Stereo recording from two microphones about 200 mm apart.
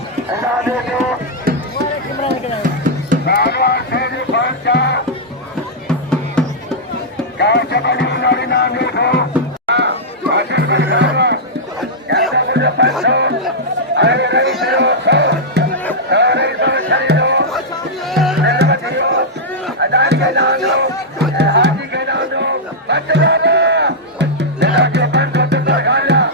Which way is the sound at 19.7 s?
60° right (ahead or behind).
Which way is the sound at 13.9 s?
60° right (ahead or behind).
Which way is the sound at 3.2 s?
55° left (ahead or behind).